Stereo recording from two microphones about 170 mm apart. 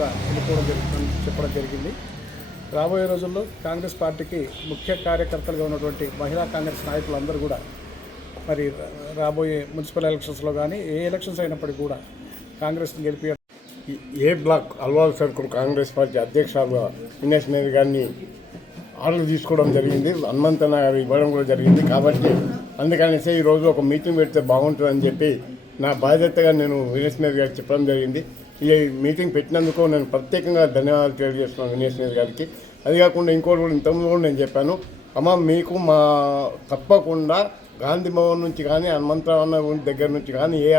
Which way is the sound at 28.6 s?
15° left (ahead or behind).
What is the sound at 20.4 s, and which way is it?
A man's voice, 15° left (ahead or behind).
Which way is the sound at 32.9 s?
15° left (ahead or behind).